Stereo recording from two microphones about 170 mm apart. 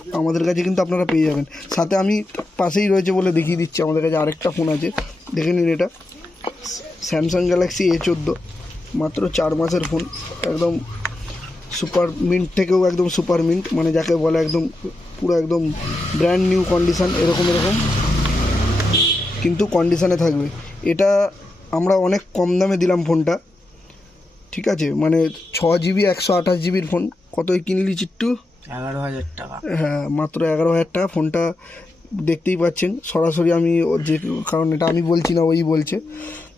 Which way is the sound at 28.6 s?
15° right (ahead or behind).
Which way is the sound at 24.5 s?
Centre (ahead or behind).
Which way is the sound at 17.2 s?
25° left (ahead or behind).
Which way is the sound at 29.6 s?
5° left (ahead or behind).